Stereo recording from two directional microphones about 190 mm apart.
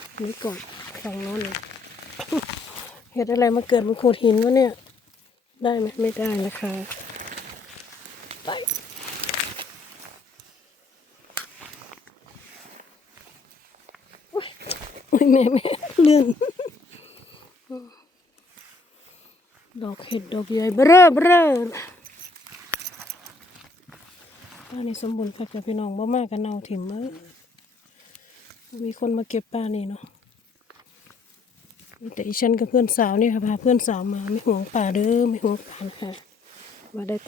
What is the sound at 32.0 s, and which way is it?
Speech, 40° left (ahead or behind).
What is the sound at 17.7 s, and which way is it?
Oink, 15° left (ahead or behind).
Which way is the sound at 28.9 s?
40° left (ahead or behind).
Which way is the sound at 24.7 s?
35° left (ahead or behind).